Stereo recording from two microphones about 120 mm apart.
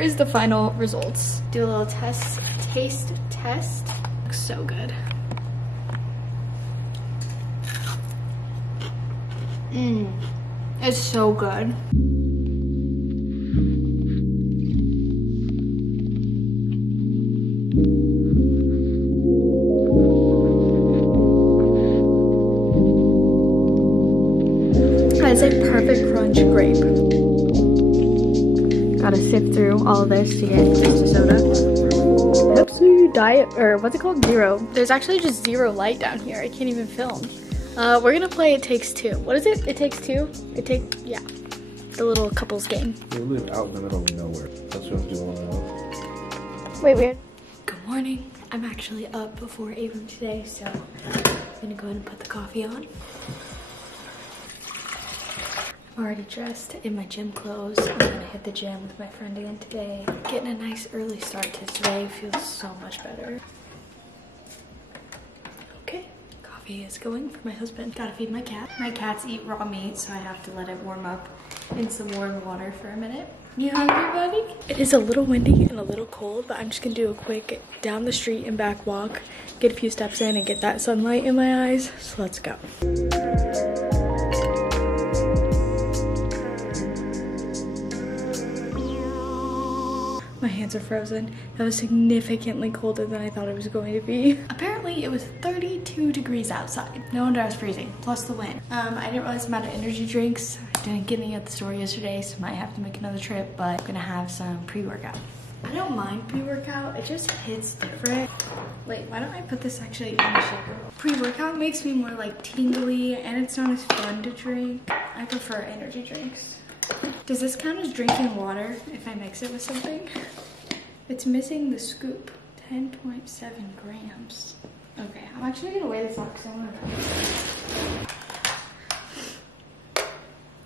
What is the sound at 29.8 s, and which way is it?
Speech, centre (ahead or behind).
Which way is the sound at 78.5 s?
10° left (ahead or behind).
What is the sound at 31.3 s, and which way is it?
Music, centre (ahead or behind).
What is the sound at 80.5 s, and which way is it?
Speech, centre (ahead or behind).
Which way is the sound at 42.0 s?
Centre (ahead or behind).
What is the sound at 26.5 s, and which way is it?
Music, centre (ahead or behind).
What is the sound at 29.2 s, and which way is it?
Speech, 15° left (ahead or behind).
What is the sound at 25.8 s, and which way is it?
Speech, centre (ahead or behind).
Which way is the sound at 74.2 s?
10° left (ahead or behind).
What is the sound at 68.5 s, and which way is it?
Speech, 5° left (ahead or behind).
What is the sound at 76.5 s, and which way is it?
Speech, 5° right (ahead or behind).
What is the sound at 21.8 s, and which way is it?
Music, 10° left (ahead or behind).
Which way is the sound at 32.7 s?
20° left (ahead or behind).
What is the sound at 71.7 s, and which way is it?
Speech, centre (ahead or behind).